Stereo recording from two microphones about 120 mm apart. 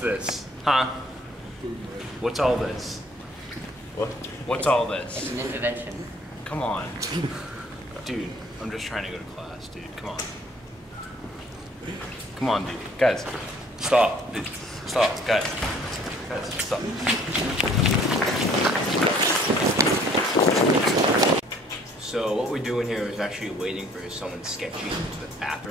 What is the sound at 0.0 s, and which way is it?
Speech, 10° right (ahead or behind).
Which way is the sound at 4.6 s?
5° left (ahead or behind).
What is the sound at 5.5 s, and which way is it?
A man's voice, 15° right (ahead or behind).